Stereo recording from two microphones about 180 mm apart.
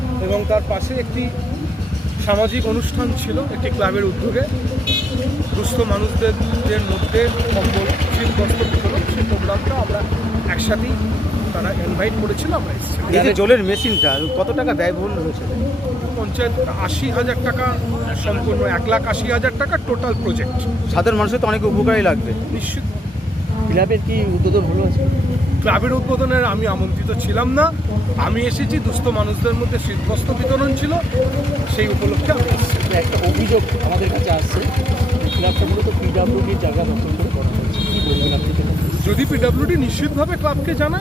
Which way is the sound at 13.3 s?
Centre (ahead or behind).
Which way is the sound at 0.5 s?
15° right (ahead or behind).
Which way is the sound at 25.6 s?
10° right (ahead or behind).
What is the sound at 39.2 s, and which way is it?
A man's voice, 5° right (ahead or behind).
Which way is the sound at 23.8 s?
55° right (ahead or behind).